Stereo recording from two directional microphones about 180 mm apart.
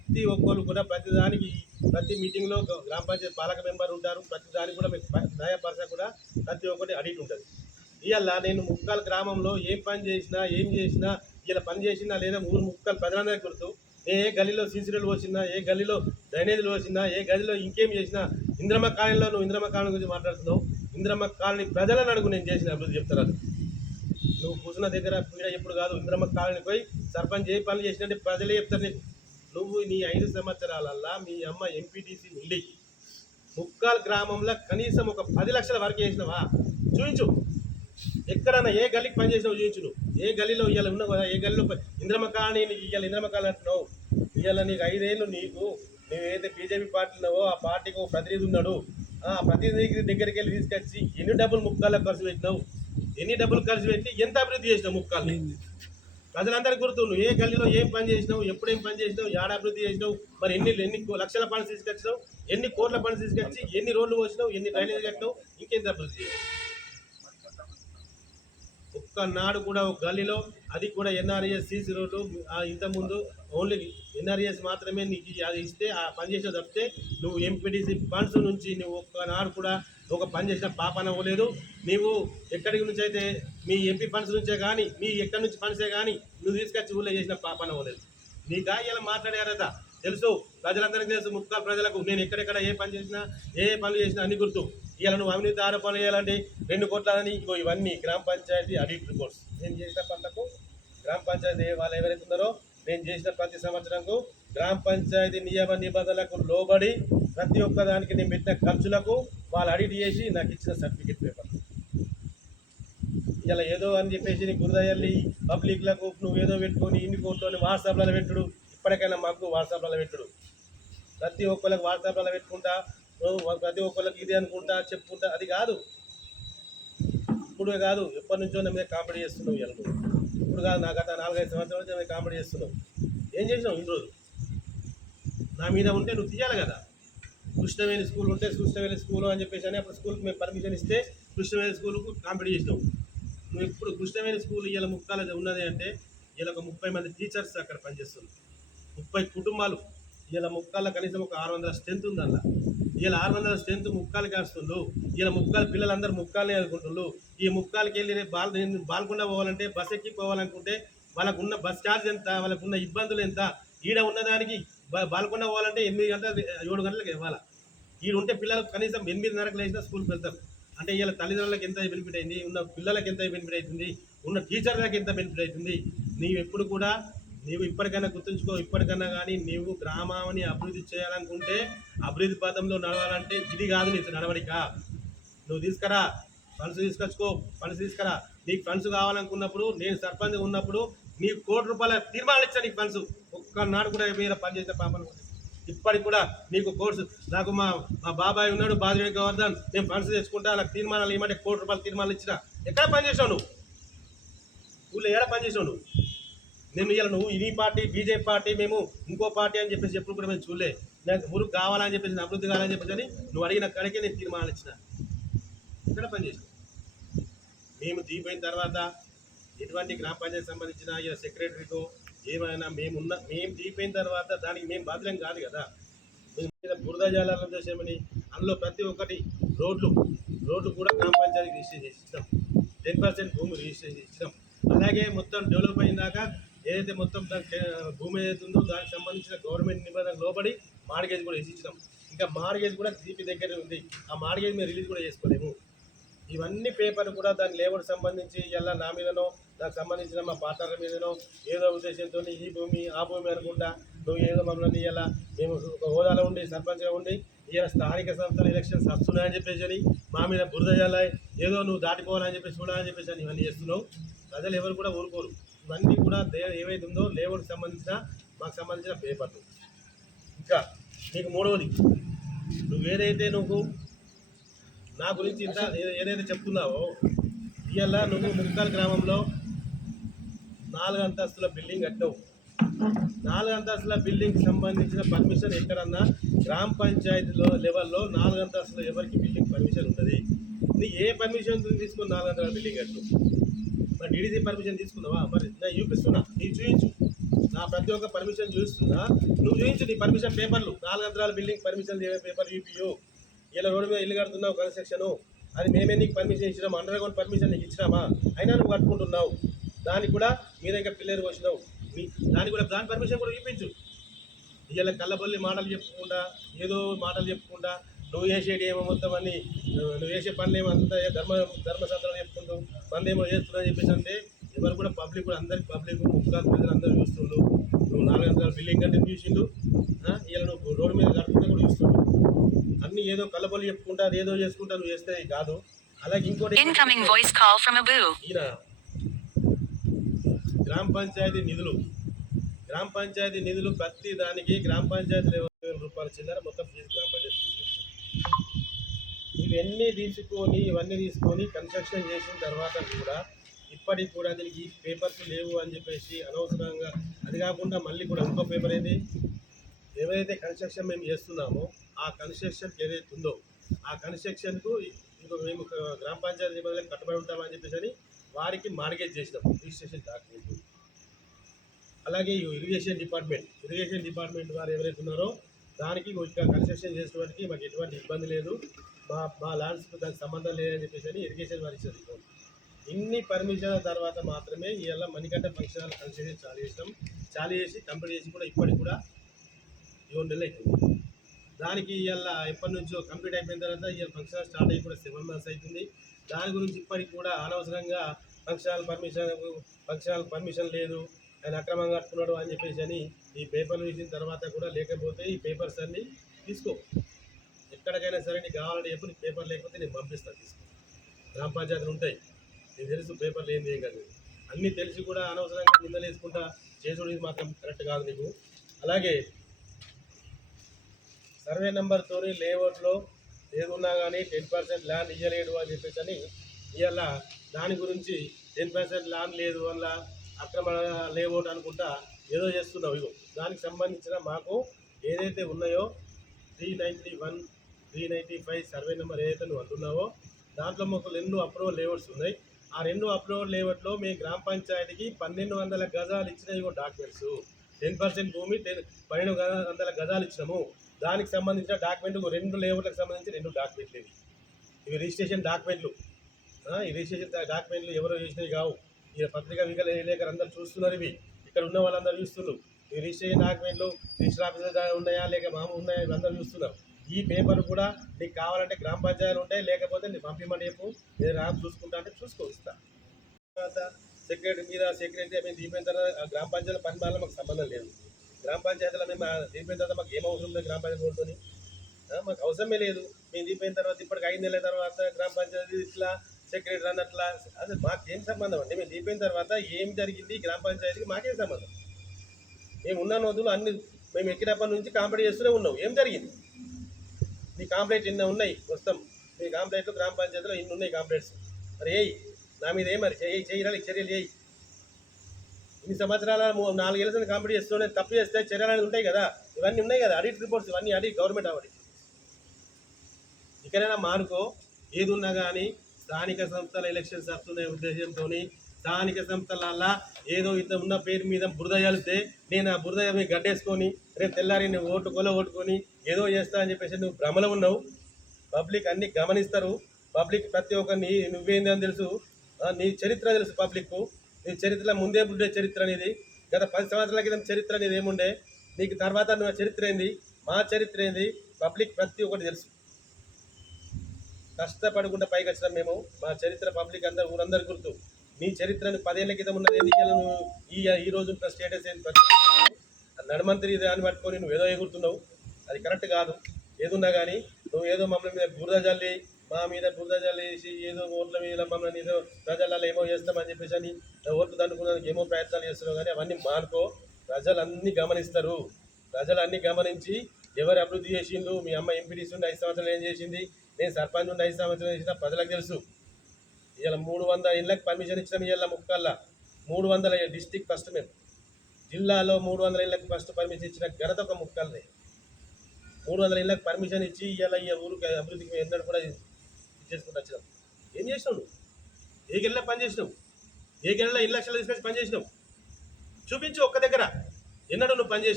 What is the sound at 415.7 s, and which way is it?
Speech, 60° right (ahead or behind).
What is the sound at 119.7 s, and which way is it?
Cricket, 5° left (ahead or behind).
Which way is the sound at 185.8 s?
5° left (ahead or behind).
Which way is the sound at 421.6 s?
5° left (ahead or behind).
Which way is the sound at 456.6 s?
5° left (ahead or behind).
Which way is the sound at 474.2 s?
5° left (ahead or behind).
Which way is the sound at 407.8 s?
5° left (ahead or behind).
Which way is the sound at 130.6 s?
5° left (ahead or behind).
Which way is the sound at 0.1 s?
5° left (ahead or behind).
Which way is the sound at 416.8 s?
5° left (ahead or behind).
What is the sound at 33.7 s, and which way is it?
A man's voice, 5° left (ahead or behind).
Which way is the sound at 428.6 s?
5° left (ahead or behind).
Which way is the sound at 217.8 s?
5° left (ahead or behind).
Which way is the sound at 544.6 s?
5° left (ahead or behind).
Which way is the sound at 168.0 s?
5° left (ahead or behind).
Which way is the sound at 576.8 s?
5° left (ahead or behind).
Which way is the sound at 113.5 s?
5° left (ahead or behind).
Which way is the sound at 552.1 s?
60° right (ahead or behind).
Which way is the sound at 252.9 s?
10° left (ahead or behind).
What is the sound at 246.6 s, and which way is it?
Speech, 5° left (ahead or behind).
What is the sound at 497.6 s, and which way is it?
A man's voice, 5° left (ahead or behind).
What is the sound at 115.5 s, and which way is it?
A man's voice, 5° left (ahead or behind).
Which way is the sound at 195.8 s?
5° left (ahead or behind).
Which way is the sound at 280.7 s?
10° left (ahead or behind).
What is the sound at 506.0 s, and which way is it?
A man's voice, 5° left (ahead or behind).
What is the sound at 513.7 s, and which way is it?
A man's voice, 5° left (ahead or behind).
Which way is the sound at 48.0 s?
5° left (ahead or behind).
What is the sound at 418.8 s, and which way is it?
A man's voice, 5° left (ahead or behind).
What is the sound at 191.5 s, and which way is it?
A man's voice, centre (ahead or behind).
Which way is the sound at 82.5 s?
5° left (ahead or behind).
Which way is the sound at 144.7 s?
5° left (ahead or behind).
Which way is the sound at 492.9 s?
5° left (ahead or behind).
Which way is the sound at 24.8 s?
5° left (ahead or behind).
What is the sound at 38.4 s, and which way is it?
A man's voice, 5° left (ahead or behind).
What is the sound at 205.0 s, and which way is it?
A man's voice, 5° left (ahead or behind).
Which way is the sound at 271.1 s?
5° left (ahead or behind).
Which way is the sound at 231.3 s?
10° left (ahead or behind).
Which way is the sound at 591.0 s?
5° left (ahead or behind).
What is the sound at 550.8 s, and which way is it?
A man's voice, 5° left (ahead or behind).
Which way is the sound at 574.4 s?
5° left (ahead or behind).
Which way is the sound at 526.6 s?
5° left (ahead or behind).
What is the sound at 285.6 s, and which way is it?
A man's voice, 5° left (ahead or behind).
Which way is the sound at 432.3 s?
5° left (ahead or behind).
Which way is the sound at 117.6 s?
5° left (ahead or behind).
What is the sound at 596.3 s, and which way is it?
A man's voice, 5° left (ahead or behind).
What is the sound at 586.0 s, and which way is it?
A man's voice, 5° left (ahead or behind).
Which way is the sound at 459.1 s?
5° left (ahead or behind).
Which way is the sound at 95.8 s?
5° left (ahead or behind).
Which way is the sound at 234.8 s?
5° left (ahead or behind).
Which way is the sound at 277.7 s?
10° left (ahead or behind).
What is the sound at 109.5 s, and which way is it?
A man's voice, 10° left (ahead or behind).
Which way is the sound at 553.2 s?
5° left (ahead or behind).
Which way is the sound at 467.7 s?
5° left (ahead or behind).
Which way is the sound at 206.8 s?
5° left (ahead or behind).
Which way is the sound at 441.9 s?
5° left (ahead or behind).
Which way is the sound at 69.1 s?
5° left (ahead or behind).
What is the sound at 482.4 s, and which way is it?
A man's voice, 5° left (ahead or behind).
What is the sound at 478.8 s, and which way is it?
A man's voice, 5° left (ahead or behind).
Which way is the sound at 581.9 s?
5° left (ahead or behind).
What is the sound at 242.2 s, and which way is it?
Speech, 5° left (ahead or behind).